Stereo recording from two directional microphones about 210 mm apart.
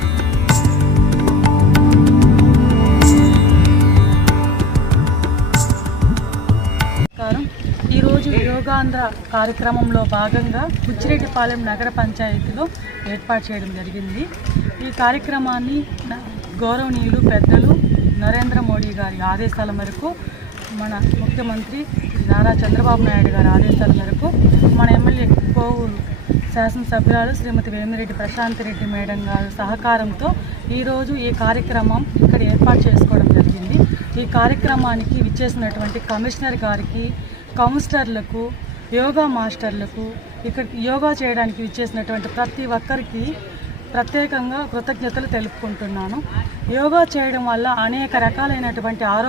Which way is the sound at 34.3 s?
15° right (ahead or behind).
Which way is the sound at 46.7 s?
15° right (ahead or behind).